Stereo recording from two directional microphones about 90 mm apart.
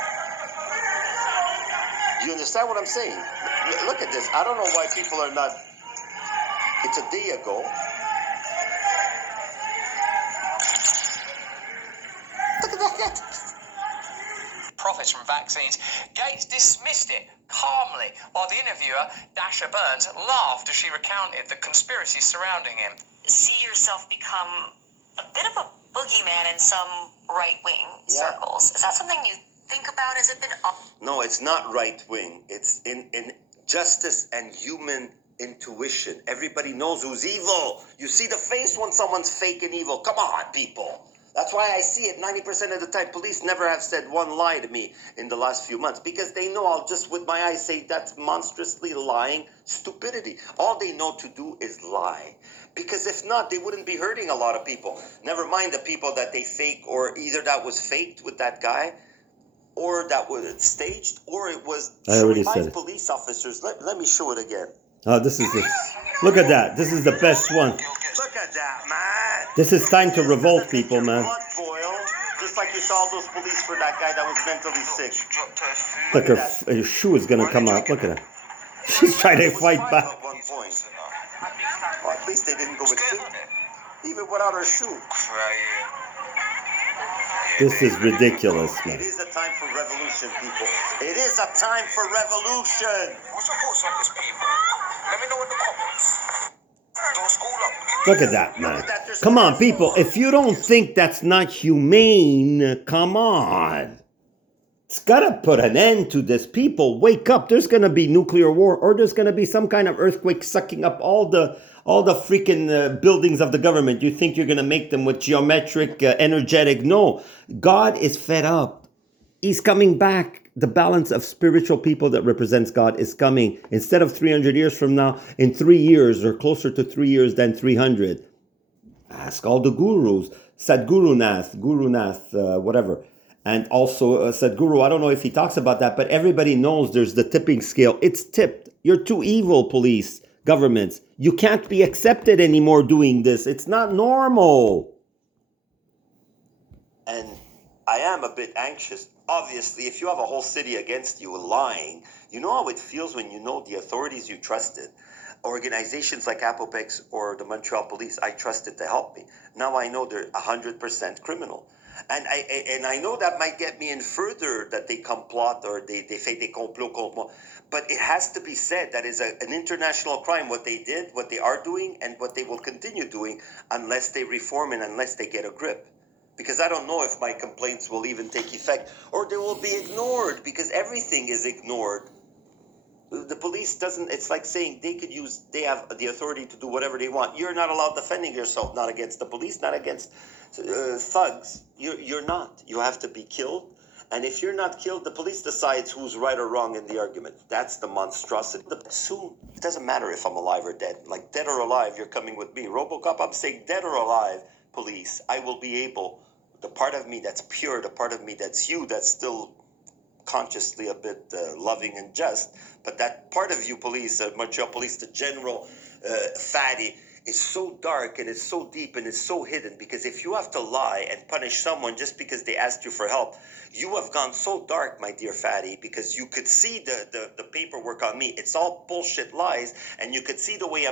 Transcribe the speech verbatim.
You understand what I'm saying? Look at this. I don't know why people are not. It's a day ago. Look at that. Profits from vaccines. Gates dismissed it calmly, while the interviewer, Dasha Burns, laughed as she recounted the conspiracy surrounding him. See yourself become a bit of a boogeyman in some right-wing yeah. circles. Is that something you think about? Has it been up? No, it's not right-wing. It's in, in justice and human intuition. Everybody knows who's evil. You see the face when someone's fake and evil. Come on, people. That's why I see it ninety percent of the time. Police never have said one lie to me in the last few months because they know I'll just with my eyes say that's monstrously lying stupidity. All they know to do is lie. Because if not, they wouldn't be hurting a lot of people. Never mind the people that they fake, or either that was faked with that guy, or that was staged, or it was I already five said police it. officers. Let, let me show it again. Oh, this is it. Look at that. This is the best one. Look at that, man. This is time to revolt, people, man. Boil, just like you saw those police for that guy that was mentally sick. Look, her, her shoe is going to come out. Look at her. She's trying to fight back. At one point. Well, at least they didn't go with shoe. Even without her shoe. This is ridiculous, man. It is a time for revolution, people. It is a time for revolution. What's your thoughts on this, people? Let me know in the comments. Don't school up. Look at that, man. Come on, people. If you don't think that's not humane, come on. It's got to put an end to this. People, wake up. There's going to be nuclear war, or there's going to be some kind of earthquake sucking up all the all the freaking uh, buildings of the government. You think you're going to make them with geometric, uh, energetic? No. God is fed up. He's coming back. The balance of spiritual people that represents God is coming. Instead of three hundred years from now, in three years, or closer to three years than three hundred. Ask all the gurus. Sadhguru Nath, Guru Nath, uh, whatever. And also uh, Sadhguru, I don't know if he talks about that, but everybody knows there's the tipping scale. It's tipped. You're too evil, police, governments. You can't be accepted anymore doing this. It's not normal. And I am a bit anxious. Obviously, if you have a whole city against you lying, you know how it feels when you know the authorities you trusted, organizations like Apopex or the Montreal Police, I trusted to help me. Now I know they're one hundred percent criminal. And I and I know that might get me in further that they complot or they, they fait des complots contre moi. But it has to be said that is a, an international crime, what they did, what they are doing, and what they will continue doing unless they reform and unless they get a grip. Because I don't know if my complaints will even take effect or they will be ignored because everything is ignored. The police doesn't, it's like saying they could use, they have the authority to do whatever they want. You're not allowed defending yourself, not against the police, not against uh, thugs. You're, you're not. You have to be killed. And if you're not killed, the police decides who's right or wrong in the argument. That's the monstrosity. Soon, it doesn't matter if I'm alive or dead. Like dead or alive, you're coming with me. RoboCop, I'm saying dead or alive, police, I will be able, the part of me that's pure, the part of me that's you, that's still consciously a bit uh, loving and just, but that part of you, police, uh, Montreal Police, the general uh, fatty, is so dark and it's so deep and it's so hidden because if you have to lie and punish someone just because they asked you for help, you have gone so dark, my dear fatty, because you could see the, the, the paperwork on me. It's all bullshit lies, and you could see the way I'm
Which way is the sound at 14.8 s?
35° right (ahead or behind).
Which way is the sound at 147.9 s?
30° right (ahead or behind).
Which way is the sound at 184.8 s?
25° right (ahead or behind).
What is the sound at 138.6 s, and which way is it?
Speech, 5° left (ahead or behind).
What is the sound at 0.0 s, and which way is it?
Music, 30° right (ahead or behind).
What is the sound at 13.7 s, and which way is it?
Music, 30° right (ahead or behind).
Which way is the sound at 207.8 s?
25° right (ahead or behind).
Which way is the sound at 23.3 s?
30° right (ahead or behind).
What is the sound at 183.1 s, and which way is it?
A man's voice, 25° right (ahead or behind).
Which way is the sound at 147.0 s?
50° right (ahead or behind).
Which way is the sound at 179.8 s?
20° right (ahead or behind).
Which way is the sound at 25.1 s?
30° right (ahead or behind).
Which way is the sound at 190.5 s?
25° right (ahead or behind).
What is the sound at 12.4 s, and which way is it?
Laughter, 30° right (ahead or behind).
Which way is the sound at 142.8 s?
20° right (ahead or behind).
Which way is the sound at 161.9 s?
20° right (ahead or behind).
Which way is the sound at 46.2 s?
35° right (ahead or behind).